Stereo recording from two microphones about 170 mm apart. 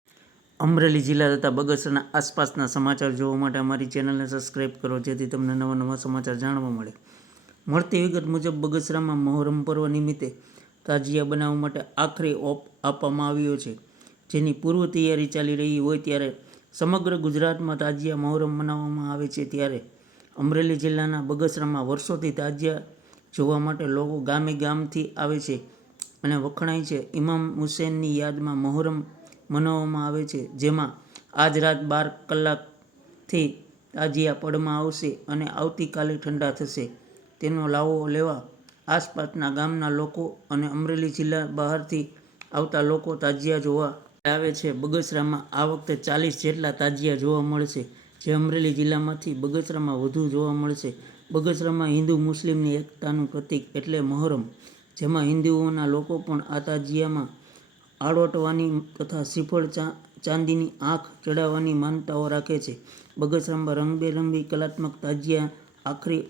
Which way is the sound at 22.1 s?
20° right (ahead or behind).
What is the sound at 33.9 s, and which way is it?
Speech, 20° right (ahead or behind).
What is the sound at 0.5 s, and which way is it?
Speech, 20° right (ahead or behind).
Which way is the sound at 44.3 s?
20° right (ahead or behind).